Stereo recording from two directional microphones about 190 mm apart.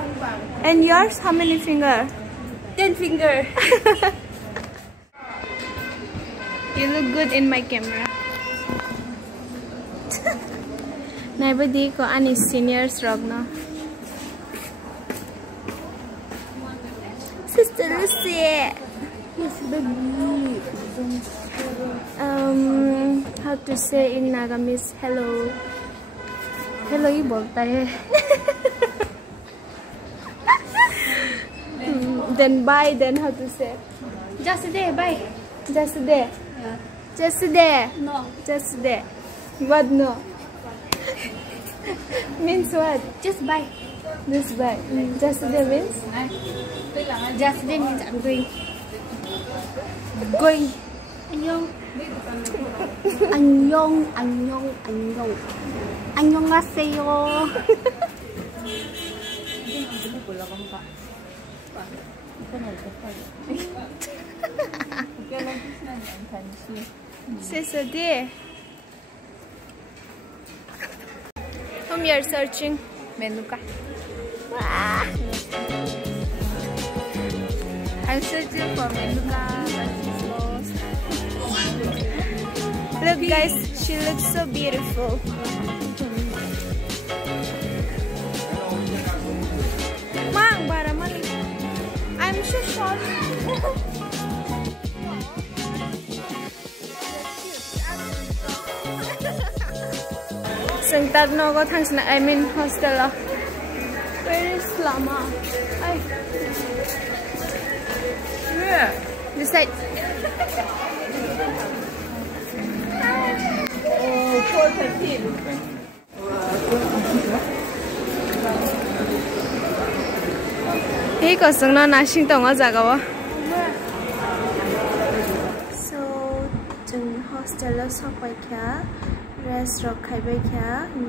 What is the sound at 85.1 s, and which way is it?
Music, centre (ahead or behind).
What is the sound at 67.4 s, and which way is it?
A woman's voice, 5° left (ahead or behind).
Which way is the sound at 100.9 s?
10° right (ahead or behind).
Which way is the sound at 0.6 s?
10° right (ahead or behind).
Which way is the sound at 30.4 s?
15° right (ahead or behind).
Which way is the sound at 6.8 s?
20° right (ahead or behind).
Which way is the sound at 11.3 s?
25° right (ahead or behind).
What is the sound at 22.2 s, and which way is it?
Music, 15° right (ahead or behind).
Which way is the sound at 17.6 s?
20° right (ahead or behind).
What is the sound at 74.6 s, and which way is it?
Music, centre (ahead or behind).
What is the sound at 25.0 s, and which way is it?
A woman's voice, 10° right (ahead or behind).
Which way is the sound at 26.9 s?
10° right (ahead or behind).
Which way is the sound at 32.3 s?
15° right (ahead or behind).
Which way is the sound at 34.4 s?
Centre (ahead or behind).